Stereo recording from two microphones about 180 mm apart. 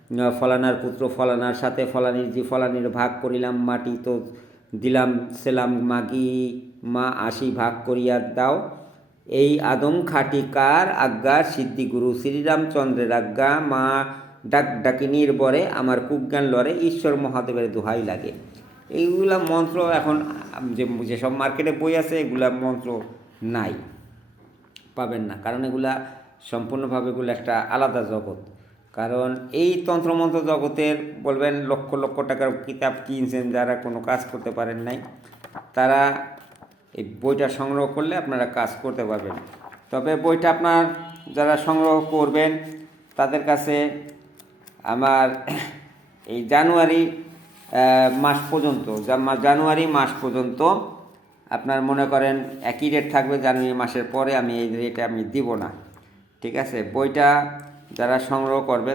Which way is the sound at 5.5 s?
5° left (ahead or behind).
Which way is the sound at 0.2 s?
5° left (ahead or behind).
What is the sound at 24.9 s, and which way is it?
A man's voice, centre (ahead or behind).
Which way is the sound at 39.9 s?
Centre (ahead or behind).